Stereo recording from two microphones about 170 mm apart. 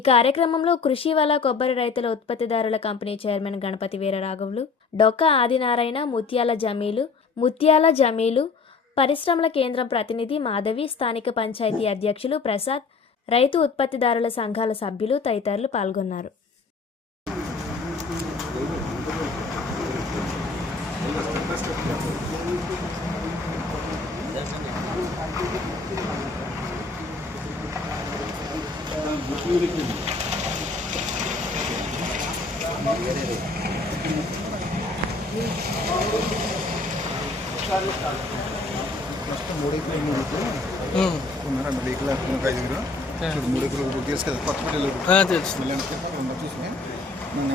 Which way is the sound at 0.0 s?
35° left (ahead or behind).